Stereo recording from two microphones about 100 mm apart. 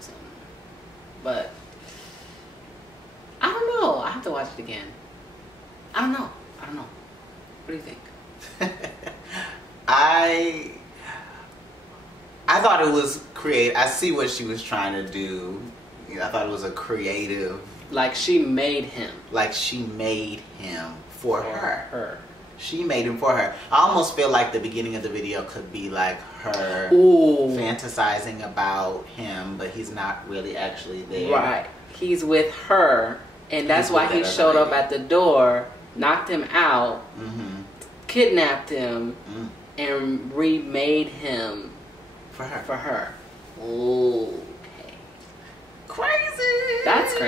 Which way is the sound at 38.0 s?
5° left (ahead or behind).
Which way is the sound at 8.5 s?
5° right (ahead or behind).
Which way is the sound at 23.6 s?
5° right (ahead or behind).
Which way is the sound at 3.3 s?
5° left (ahead or behind).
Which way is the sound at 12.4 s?
5° right (ahead or behind).